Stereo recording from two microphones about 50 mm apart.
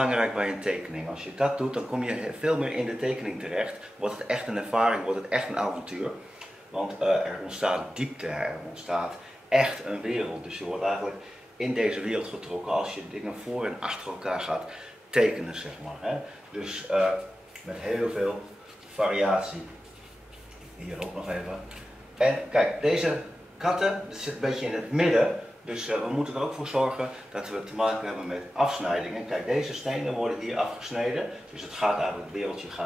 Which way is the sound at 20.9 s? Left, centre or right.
Centre.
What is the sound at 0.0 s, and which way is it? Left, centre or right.
Speech, centre.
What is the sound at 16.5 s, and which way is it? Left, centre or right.
A man's voice, centre.